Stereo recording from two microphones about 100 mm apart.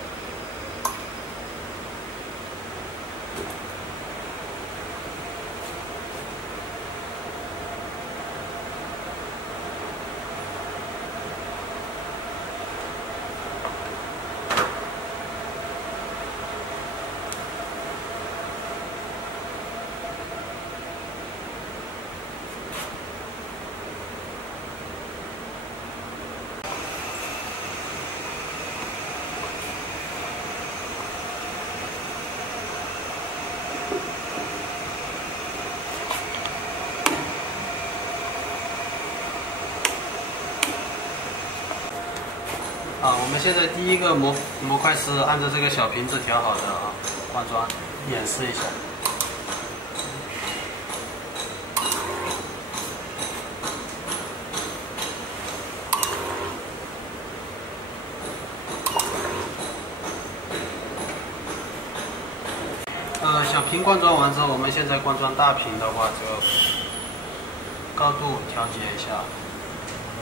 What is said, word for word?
啊，我们现在第一个模模块是按照这个小瓶子调好的啊，换装演示一下。呃，小瓶灌装完之后，我们现在灌装大瓶的话，就高度调节一下。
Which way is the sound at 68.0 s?
35° left (ahead or behind).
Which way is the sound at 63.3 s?
35° left (ahead or behind).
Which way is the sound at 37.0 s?
5° right (ahead or behind).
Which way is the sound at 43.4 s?
40° left (ahead or behind).